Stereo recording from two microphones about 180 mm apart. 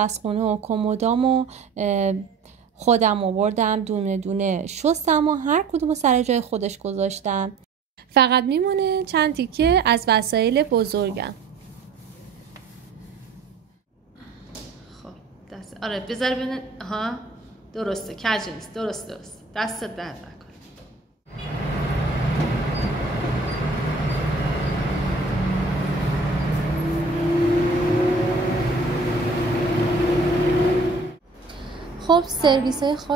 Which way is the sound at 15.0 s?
Centre (ahead or behind).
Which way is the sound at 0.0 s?
35° right (ahead or behind).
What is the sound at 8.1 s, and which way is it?
A woman's voice, 65° right (ahead or behind).